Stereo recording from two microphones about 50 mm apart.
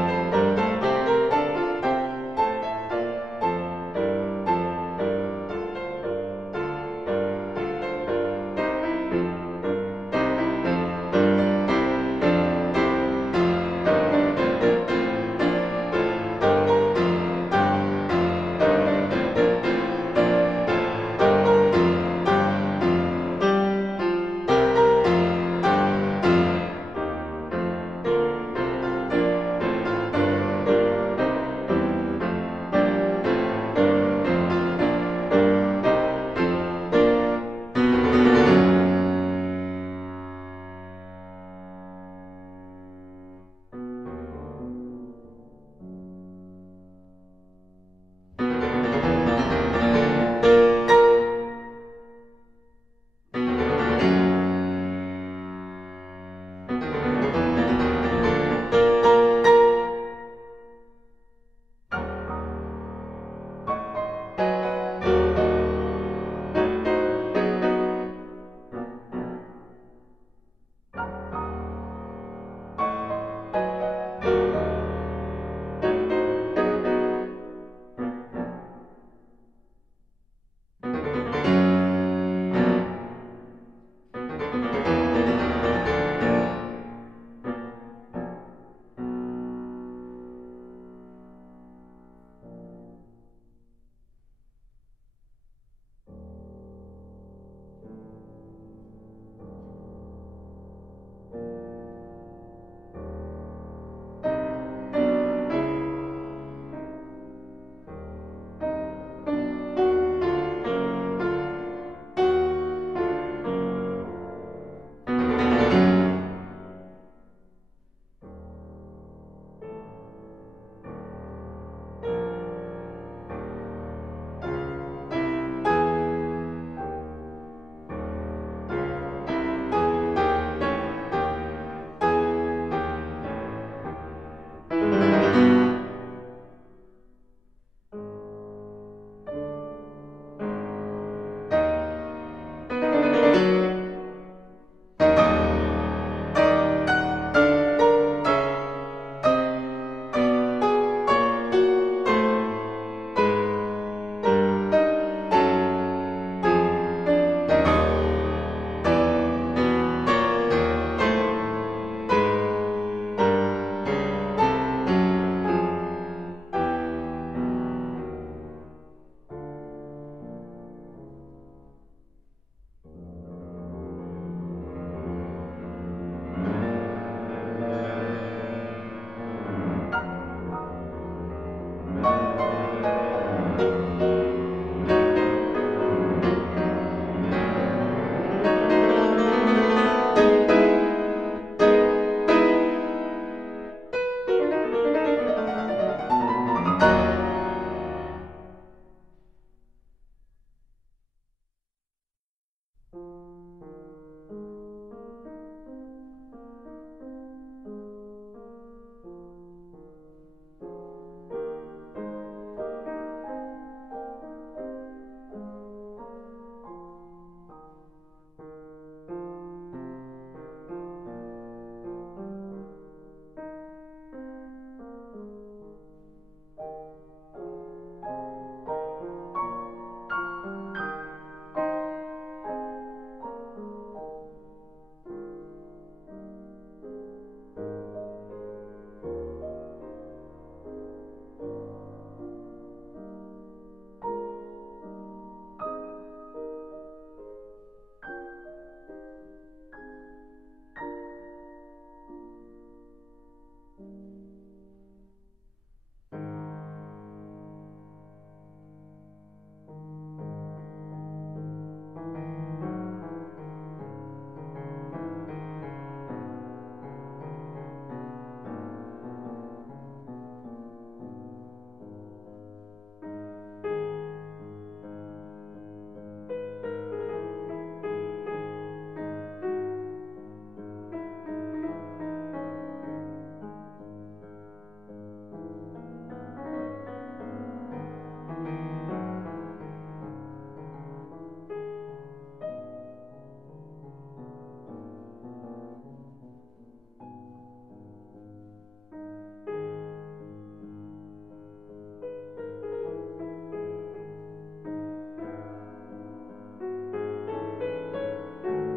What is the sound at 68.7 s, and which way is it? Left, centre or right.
Music, centre.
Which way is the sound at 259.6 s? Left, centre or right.
Centre.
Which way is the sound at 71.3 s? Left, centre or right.
Centre.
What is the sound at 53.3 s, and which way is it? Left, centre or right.
Piano, centre.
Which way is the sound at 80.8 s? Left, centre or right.
Centre.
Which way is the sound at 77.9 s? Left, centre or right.
Centre.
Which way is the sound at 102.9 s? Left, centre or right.
Centre.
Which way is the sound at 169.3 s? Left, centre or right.
Centre.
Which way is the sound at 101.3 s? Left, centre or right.
Centre.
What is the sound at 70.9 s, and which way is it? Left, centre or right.
Music, centre.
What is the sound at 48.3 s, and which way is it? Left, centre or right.
Music, centre.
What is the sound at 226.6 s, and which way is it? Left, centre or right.
Music, centre.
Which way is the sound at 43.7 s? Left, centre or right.
Centre.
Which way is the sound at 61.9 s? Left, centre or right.
Centre.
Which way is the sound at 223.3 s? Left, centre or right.
Centre.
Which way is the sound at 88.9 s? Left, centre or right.
Centre.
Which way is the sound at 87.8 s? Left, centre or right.
Centre.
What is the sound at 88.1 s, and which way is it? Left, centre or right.
Music, centre.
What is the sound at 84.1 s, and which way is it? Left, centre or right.
Music, centre.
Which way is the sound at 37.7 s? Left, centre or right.
Centre.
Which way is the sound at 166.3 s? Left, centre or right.
Centre.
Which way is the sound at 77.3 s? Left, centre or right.
Centre.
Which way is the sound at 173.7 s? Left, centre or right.
Centre.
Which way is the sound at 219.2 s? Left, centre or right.
Centre.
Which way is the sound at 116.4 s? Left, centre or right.
Centre.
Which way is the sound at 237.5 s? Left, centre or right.
Centre.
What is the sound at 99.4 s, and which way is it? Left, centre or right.
Music, centre.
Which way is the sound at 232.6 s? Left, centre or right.
Centre.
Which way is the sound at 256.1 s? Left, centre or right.
Centre.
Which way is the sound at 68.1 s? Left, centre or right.
Centre.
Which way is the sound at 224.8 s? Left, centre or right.
Centre.